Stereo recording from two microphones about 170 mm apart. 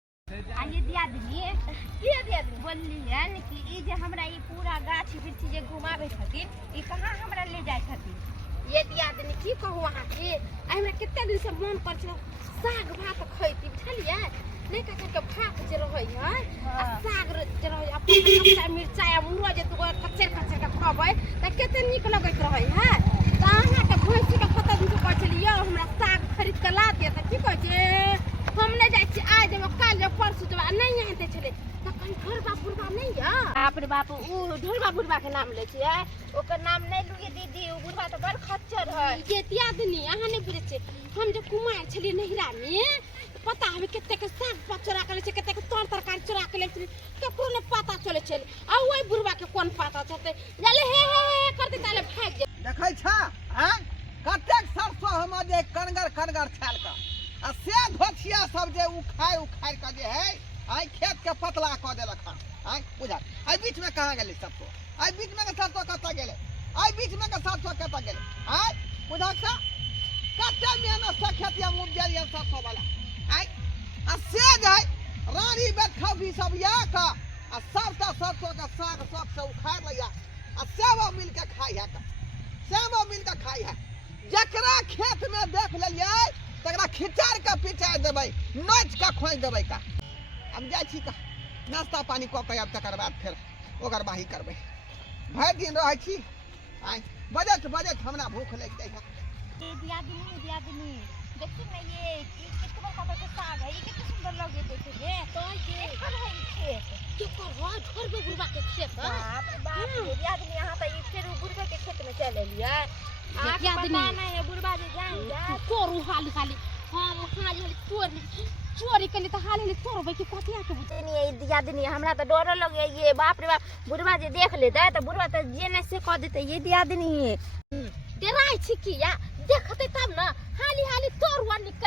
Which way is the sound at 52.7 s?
10° right (ahead or behind).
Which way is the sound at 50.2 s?
40° left (ahead or behind).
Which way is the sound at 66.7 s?
10° left (ahead or behind).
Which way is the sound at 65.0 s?
15° left (ahead or behind).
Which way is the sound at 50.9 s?
5° left (ahead or behind).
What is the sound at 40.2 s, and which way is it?
Speech, 40° left (ahead or behind).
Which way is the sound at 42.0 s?
10° left (ahead or behind).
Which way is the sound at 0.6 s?
5° left (ahead or behind).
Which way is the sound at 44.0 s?
10° left (ahead or behind).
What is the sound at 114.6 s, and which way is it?
Speech, centre (ahead or behind).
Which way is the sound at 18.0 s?
20° right (ahead or behind).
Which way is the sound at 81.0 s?
45° left (ahead or behind).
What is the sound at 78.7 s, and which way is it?
Speech, 30° left (ahead or behind).